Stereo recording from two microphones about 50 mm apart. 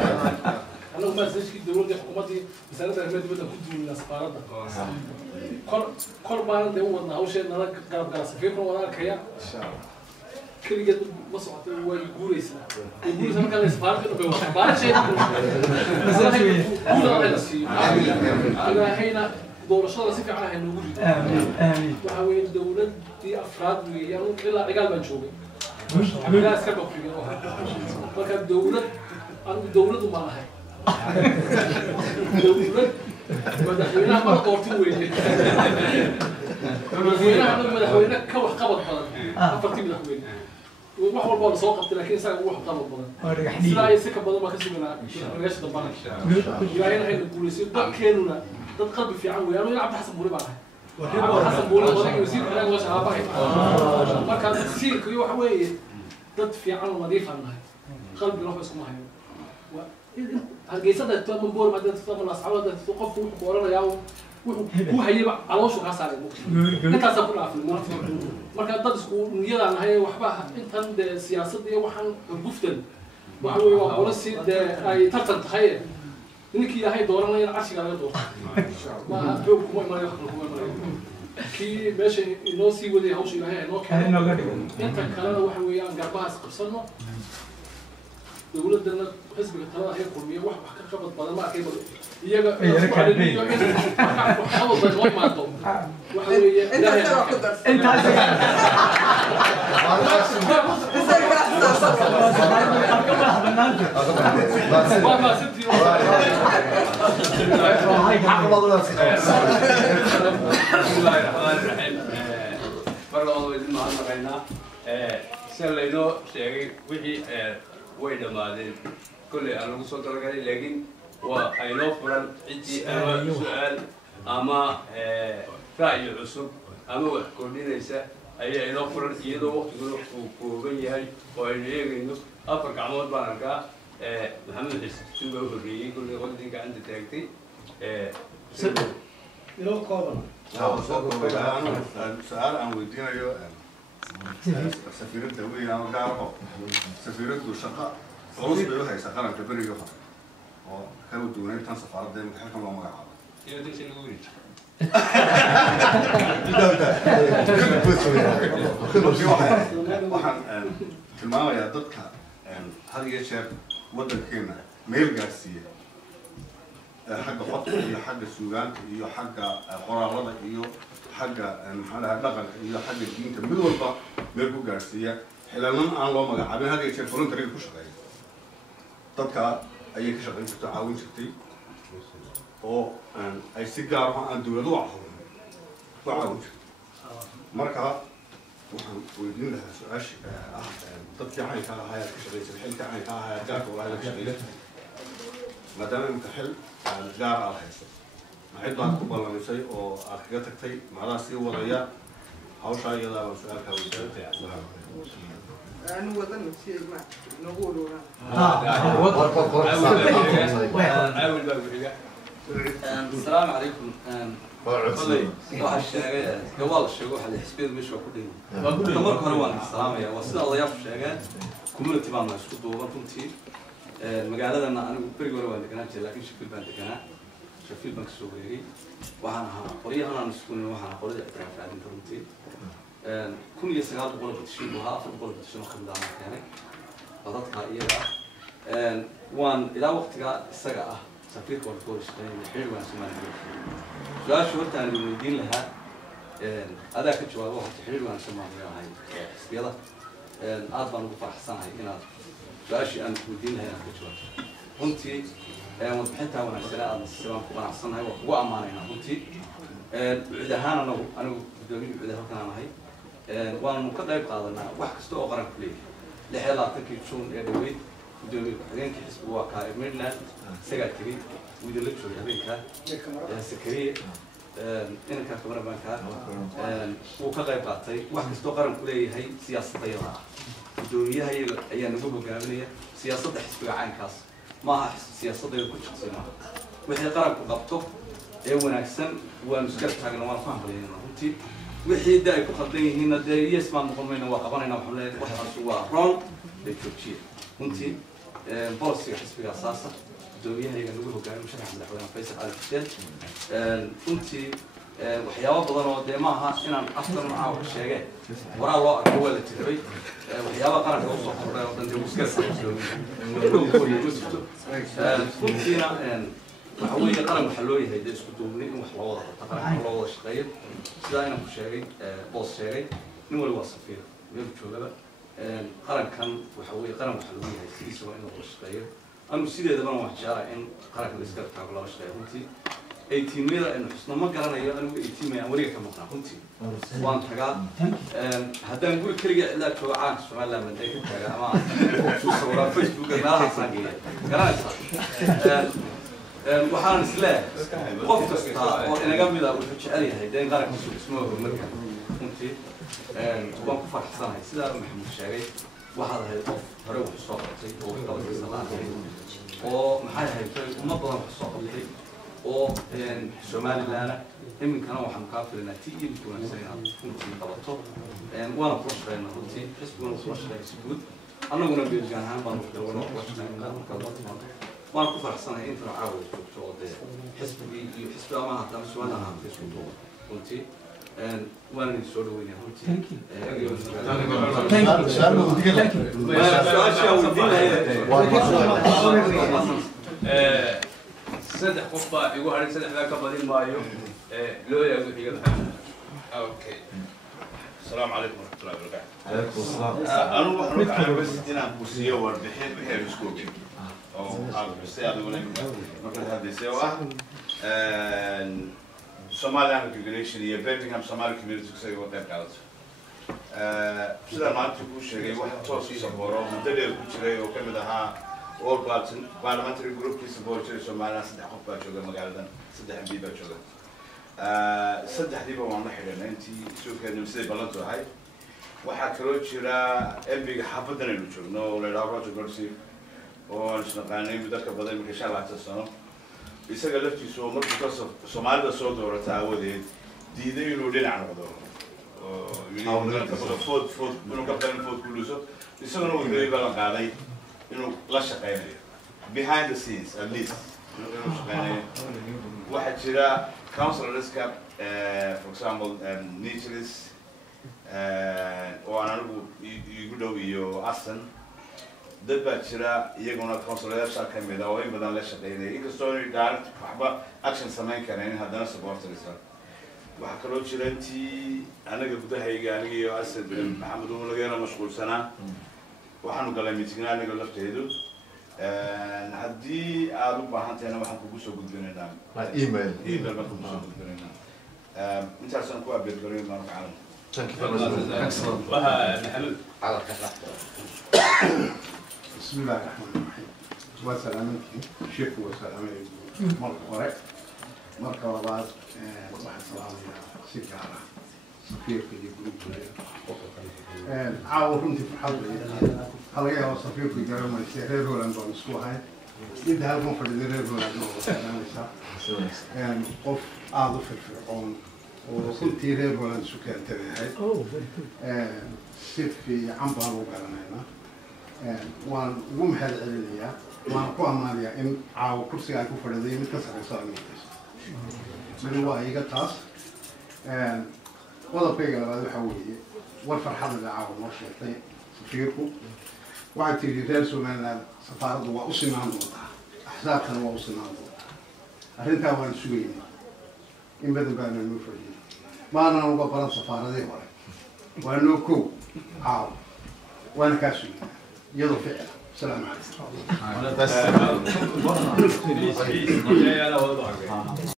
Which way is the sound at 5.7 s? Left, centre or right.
Centre.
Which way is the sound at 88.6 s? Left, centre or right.
Centre.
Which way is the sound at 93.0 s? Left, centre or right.
Centre.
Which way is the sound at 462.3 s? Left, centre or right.
Centre.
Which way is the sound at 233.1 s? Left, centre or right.
Centre.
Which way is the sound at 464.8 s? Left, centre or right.
Centre.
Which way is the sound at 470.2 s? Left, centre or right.
Centre.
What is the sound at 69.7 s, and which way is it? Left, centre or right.
Speech, centre.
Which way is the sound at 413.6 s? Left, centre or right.
Centre.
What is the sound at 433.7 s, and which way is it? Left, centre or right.
A man's voice, centre.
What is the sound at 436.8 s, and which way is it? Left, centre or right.
A man's voice, centre.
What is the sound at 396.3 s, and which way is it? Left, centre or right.
A man's voice, centre.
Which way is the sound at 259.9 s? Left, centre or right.
Centre.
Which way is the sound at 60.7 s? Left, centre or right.
Centre.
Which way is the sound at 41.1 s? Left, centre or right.
Centre.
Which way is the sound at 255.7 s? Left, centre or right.
Centre.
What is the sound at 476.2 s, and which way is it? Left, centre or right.
A man's voice, centre.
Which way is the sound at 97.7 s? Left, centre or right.
Centre.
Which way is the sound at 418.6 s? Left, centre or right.
Centre.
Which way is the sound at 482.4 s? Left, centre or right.
Centre.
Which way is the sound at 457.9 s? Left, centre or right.
Centre.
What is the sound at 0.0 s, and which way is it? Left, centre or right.
Chuckle, centre.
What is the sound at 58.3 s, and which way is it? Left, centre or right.
A man's voice, centre.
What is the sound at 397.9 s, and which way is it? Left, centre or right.
A man's voice, centre.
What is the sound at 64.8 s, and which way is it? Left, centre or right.
A man's voice, centre.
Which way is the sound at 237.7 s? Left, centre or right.
Centre.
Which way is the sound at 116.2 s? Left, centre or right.
Centre.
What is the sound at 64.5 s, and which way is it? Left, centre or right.
Speech, centre.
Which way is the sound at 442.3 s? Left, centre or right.
Centre.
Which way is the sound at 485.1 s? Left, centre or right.
Centre.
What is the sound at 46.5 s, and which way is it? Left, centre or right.
A man's voice, centre.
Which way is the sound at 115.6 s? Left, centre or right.
Centre.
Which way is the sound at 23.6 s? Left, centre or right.
Centre.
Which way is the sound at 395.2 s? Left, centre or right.
Centre.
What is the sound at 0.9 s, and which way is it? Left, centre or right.
A man's voice, centre.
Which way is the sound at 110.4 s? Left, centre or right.
Centre.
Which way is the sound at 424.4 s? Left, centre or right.
Centre.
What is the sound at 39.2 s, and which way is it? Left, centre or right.
A man's voice, centre.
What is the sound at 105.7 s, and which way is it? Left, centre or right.
A man's voice, centre.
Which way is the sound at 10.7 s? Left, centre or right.
Centre.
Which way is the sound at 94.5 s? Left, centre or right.
Centre.